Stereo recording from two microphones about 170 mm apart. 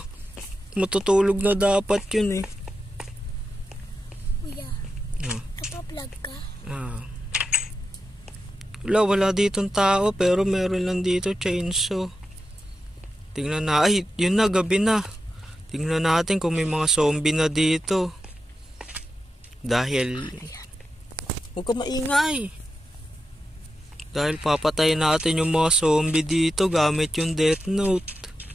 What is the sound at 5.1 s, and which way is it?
Chewing, 5° right (ahead or behind).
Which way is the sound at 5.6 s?
20° left (ahead or behind).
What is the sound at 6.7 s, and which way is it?
Camera, 5° right (ahead or behind).